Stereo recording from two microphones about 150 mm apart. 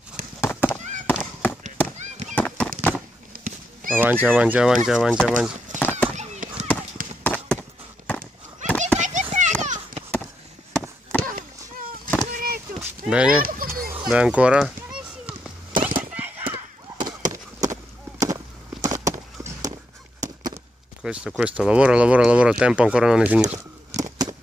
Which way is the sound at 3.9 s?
15° right (ahead or behind).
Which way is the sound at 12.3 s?
85° right.